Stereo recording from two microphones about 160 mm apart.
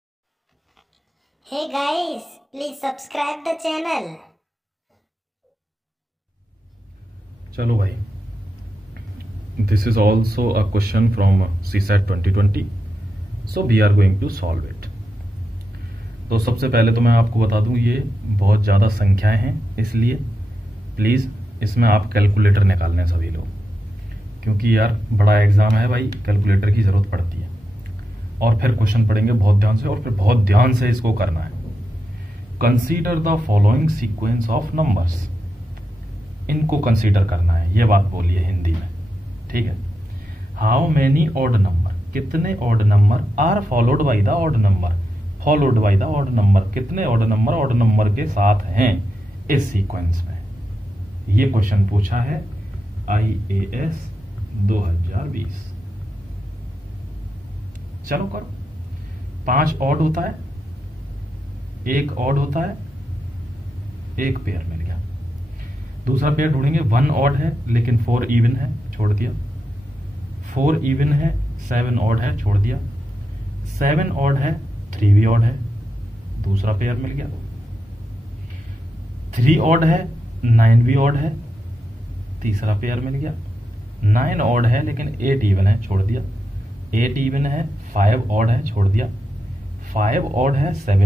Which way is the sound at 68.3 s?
60° right (ahead or behind).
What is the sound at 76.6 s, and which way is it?
Speech, 55° right (ahead or behind).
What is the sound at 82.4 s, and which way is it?
Speech, 55° right (ahead or behind).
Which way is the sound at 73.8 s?
55° right (ahead or behind).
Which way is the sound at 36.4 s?
60° right (ahead or behind).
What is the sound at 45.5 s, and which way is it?
A man's voice, 60° right (ahead or behind).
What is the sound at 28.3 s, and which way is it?
A man's voice, 65° right (ahead or behind).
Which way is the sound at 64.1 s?
55° right (ahead or behind).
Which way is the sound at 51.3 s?
60° right (ahead or behind).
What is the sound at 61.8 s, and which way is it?
A man's voice, 60° right (ahead or behind).